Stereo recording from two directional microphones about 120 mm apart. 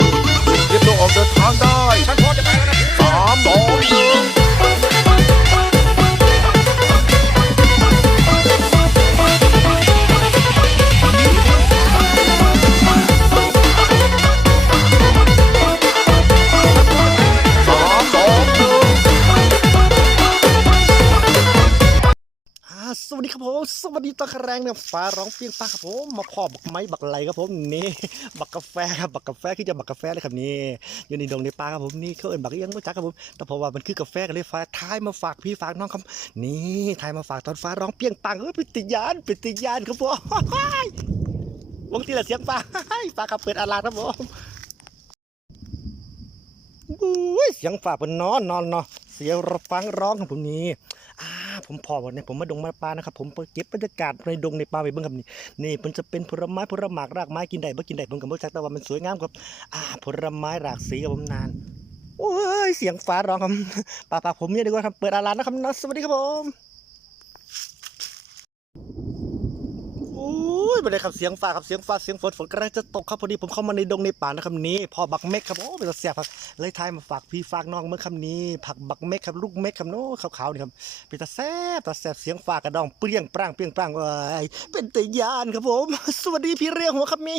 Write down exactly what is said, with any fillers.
เตรียมตัวออกเดินทางได้ฉันพอจะไปแล้วนะสามสองหนึ่งสวัสดีครับผมสวัสดีตะแรงเนี่ยฟ้าร้องเปรี้ยงป้าครับผมมาพอบักไม้บักไหลครับผมนี่บักกาแฟครับบักกาแฟคือจะบักกาแฟเลยครับนี่อยู่ในดงในป่าครับผมนี่เขาเอิ้นบักยังไม่จักครับผมแต่เพราะว่ามันคือกาแฟกันเลยฟ้าท้ายมาฝากพี่ฝากน้องครับนี่ท้ายมาฝากตอนฟ้าร้องเปรี้ยงปังเออปิติยานปิติยานครับผมวงที่ละเสียงฟ้าฟ้าขับเปิดอาลาครับผมอุ้ยเสียงฟ้าเป็นนอนนอนเนาะเสียงฟังร้องของผมนี่อ่าผมพอวันนี้ผมมาดงมาป่านะครับผมเก็บบรรยากาศในดงในป่าไปเบิ่งครับนี่นี่มันจะเป็นผลไม้ผลหมากรากไม้กินได้บ่กินได้ผมกับบ่จักแต่ว่ามันสวยงามครับอ่าผลไม้หลากสีกับผมนานโอ้ยเสียงฟ้าร้องครับป่าป่าผมเนี่ยดีกว่าครับเปิดอาลานะครับนะสวัสดีครับผมโอ้ยไม่ได้ครับเสียงฟ้าครับเสียงฟ้าเสียงฝนฝนกำลังจะตกครับพอดีผมเข้ามาในดงในป่านะครับนี่พอบักเม็กครับโอ้เป็นเสียบครับเลยทายมาฝากพี่ฝากน้องเมื่อคำนี้ผักบักเม็กครับลูกเม็กครับโน้ขาวๆนี่ครับเป็นตาแซ่บตาแซ่บเสียงฟ้ากระดองเปรี้ยงปร้างเปรี้ยงปร้างเอ้ยเป็นตะยานครับผมสวัสดีพี่เรียงหัวครับมี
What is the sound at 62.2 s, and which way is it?
Speech, 20° left (ahead or behind).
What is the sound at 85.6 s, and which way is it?
Speech, centre (ahead or behind).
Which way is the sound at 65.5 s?
15° left (ahead or behind).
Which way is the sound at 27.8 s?
20° right (ahead or behind).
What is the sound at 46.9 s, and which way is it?
Speech, 10° left (ahead or behind).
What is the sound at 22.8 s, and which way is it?
Speech, centre (ahead or behind).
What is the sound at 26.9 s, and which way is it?
Speech, 35° right (ahead or behind).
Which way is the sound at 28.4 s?
5° right (ahead or behind).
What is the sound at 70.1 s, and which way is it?
A man's voice, 15° right (ahead or behind).